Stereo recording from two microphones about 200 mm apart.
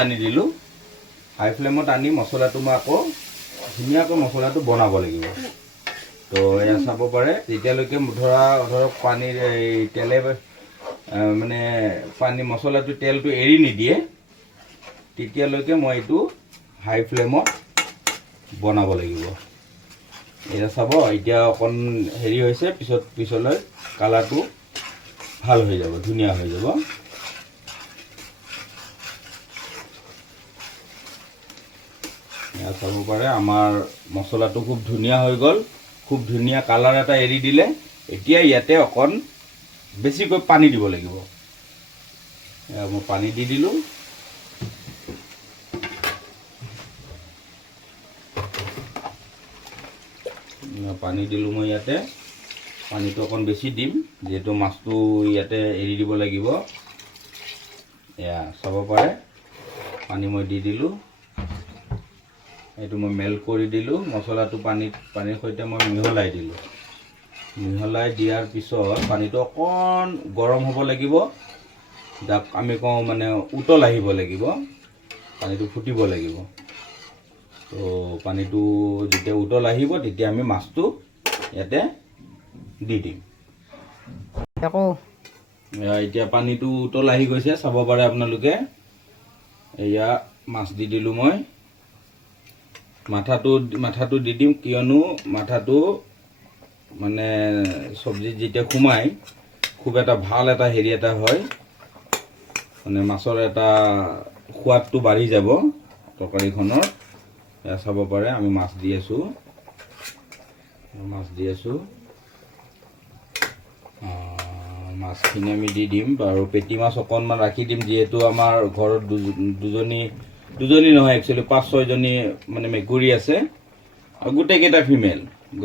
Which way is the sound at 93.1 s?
30° right (ahead or behind).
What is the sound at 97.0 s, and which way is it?
Speech, 30° right (ahead or behind).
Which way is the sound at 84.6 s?
Centre (ahead or behind).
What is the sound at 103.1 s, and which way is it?
Speech, 25° right (ahead or behind).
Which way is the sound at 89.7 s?
35° right (ahead or behind).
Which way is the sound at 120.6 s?
35° right (ahead or behind).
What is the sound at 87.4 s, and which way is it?
Speech, 35° right (ahead or behind).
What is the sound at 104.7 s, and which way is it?
Speech, 35° right (ahead or behind).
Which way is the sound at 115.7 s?
35° right (ahead or behind).